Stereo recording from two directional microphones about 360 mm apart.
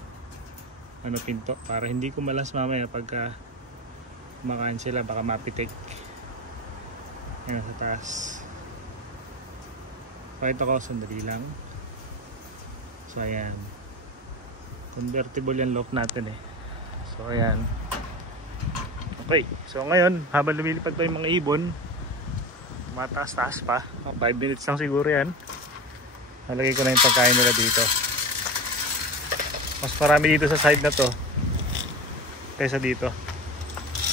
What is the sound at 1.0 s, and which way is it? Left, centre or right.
Speech, centre.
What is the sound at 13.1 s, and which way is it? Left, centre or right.
Speech, right.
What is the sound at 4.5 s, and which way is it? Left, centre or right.
Speech, centre.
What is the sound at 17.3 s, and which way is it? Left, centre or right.
Speech, centre.